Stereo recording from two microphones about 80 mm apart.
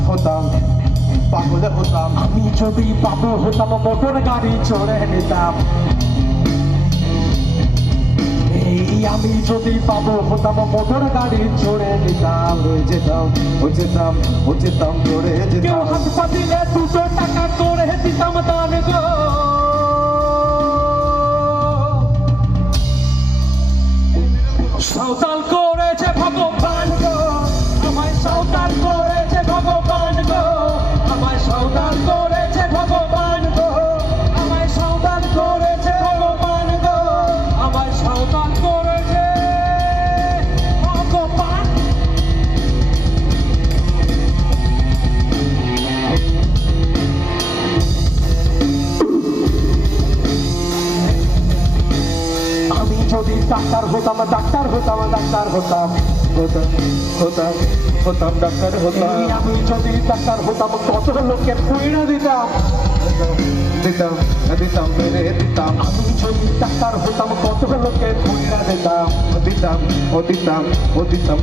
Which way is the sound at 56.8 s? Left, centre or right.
Left.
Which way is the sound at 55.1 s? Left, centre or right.
Left.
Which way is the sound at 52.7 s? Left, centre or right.
Left.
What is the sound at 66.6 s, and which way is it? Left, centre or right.
Music, left.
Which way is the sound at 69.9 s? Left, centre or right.
Left.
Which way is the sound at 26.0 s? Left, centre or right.
Left.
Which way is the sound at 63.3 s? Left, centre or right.
Left.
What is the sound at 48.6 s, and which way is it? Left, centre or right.
Music, left.